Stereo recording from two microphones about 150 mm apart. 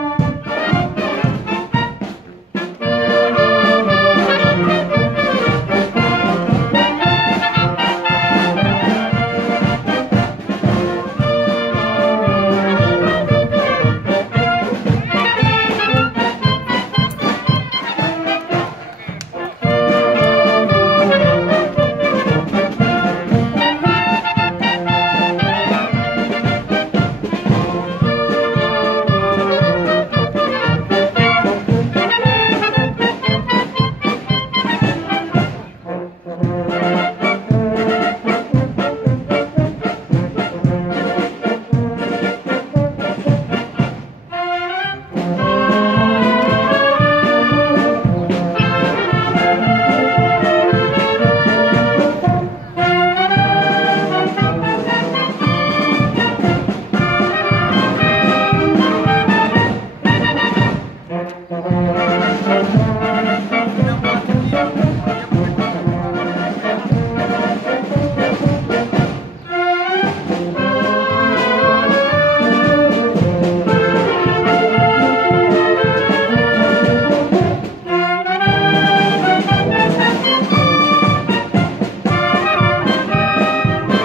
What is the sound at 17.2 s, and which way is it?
Music, 20° left (ahead or behind).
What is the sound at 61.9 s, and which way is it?
Music, 20° left (ahead or behind).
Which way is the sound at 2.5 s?
10° left (ahead or behind).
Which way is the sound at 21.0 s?
15° left (ahead or behind).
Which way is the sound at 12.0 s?
10° left (ahead or behind).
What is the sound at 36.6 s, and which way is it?
Music, 15° left (ahead or behind).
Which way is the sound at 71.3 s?
20° left (ahead or behind).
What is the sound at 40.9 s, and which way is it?
Music, 20° left (ahead or behind).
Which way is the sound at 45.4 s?
15° left (ahead or behind).